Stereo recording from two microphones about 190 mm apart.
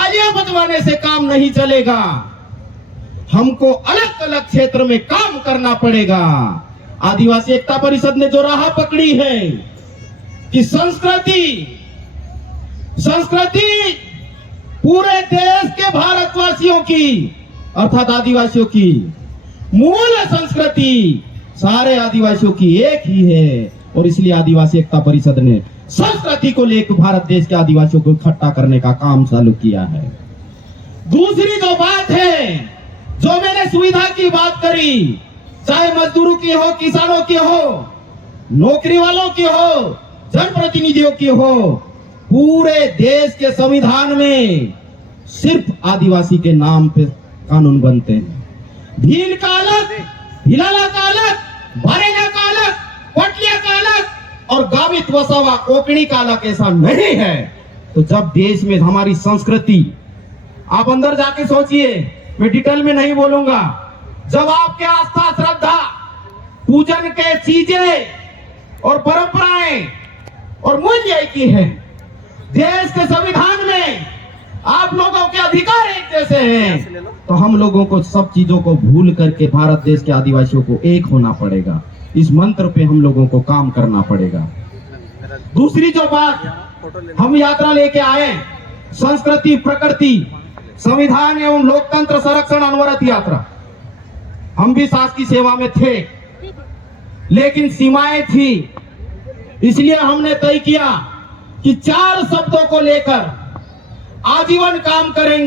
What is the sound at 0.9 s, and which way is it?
Speech, 35° left (ahead or behind).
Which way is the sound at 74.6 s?
35° left (ahead or behind).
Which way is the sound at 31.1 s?
40° left (ahead or behind).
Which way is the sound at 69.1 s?
35° left (ahead or behind).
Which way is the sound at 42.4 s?
40° left (ahead or behind).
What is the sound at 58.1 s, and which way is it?
A man's voice, 50° left (ahead or behind).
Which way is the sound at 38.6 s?
40° left (ahead or behind).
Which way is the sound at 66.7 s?
60° left (ahead or behind).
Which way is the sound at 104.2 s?
35° left (ahead or behind).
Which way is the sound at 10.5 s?
40° left (ahead or behind).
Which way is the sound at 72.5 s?
35° left (ahead or behind).